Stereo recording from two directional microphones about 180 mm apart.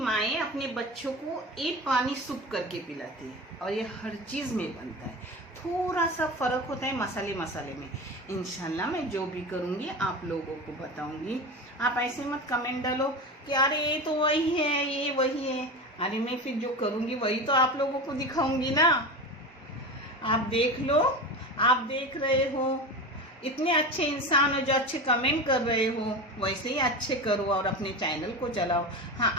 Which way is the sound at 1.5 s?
Centre (ahead or behind).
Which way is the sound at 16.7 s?
30° left (ahead or behind).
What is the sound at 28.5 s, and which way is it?
A woman's voice, 25° left (ahead or behind).